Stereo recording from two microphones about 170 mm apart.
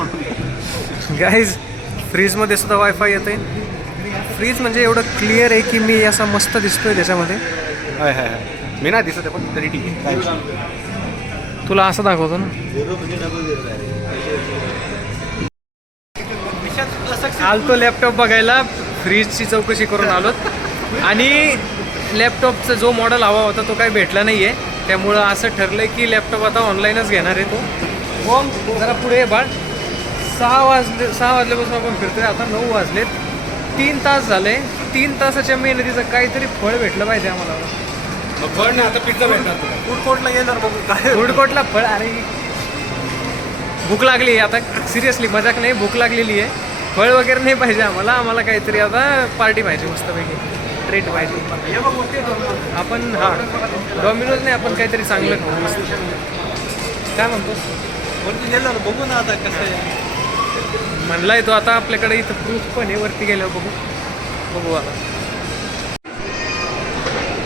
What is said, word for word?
Guys फ्रीजमध्ये सुद्धा wifi येते. फ्रीज म्हणजे एवढं क्लिअर आहे की मी असा मस्त दिसतोय त्याच्यामध्ये. हाय हाय हाय मी नाही दिसत आहे पण तरी ठीक आहे. तुला असं दाखवतो ना. आलतो लॅपटॉप बघायला, फ्रीजची चौकशी करून आलोत आणि लॅपटॉपचा जो मॉडेल हवा होता तो काही भेटला नाही आहे. त्यामुळं असं ठरलं की लॅपटॉप आता ऑनलाईनच घेणार आहे. तो ओम जरा पुढे बाळ. सहा वाजले सहा वाजल्यापासून आपण फिरतोय. आता नऊ वाजलेत. तीन तास झाले. तीन तासाच्या मेहनतीचं काहीतरी फळ भेटलं पाहिजे आम्हाला. फळ नाही आता पिझ्झा भेटणार. फूड कोर्टला गेणार बघू काय फूड कोर्टला फळ. अरे भूक लागली आता, सिरियसली मजाक नाही, भूक लागलेली आहे. फळ वगैरे नाही पाहिजे आम्हाला. आम्हाला काहीतरी आता पार्टी पाहिजे मस्तपैकी, ट्रीट पाहिजे. आपण हां डॉमिनोज नाही, आपण काहीतरी चांगलं खाऊ मस्त. काय म्हणतो बघू ना आता कसं आहे म्हणला आहे तो. आता आपल्याकडे इथं प्रूफ पण आहे, वरती गेल्यावर बघू बघू आता.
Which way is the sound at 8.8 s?
Centre (ahead or behind).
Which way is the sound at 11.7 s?
5° left (ahead or behind).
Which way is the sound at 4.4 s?
10° left (ahead or behind).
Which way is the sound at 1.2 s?
15° left (ahead or behind).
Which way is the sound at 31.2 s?
Centre (ahead or behind).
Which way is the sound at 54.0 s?
Centre (ahead or behind).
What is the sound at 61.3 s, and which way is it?
A man's voice, centre (ahead or behind).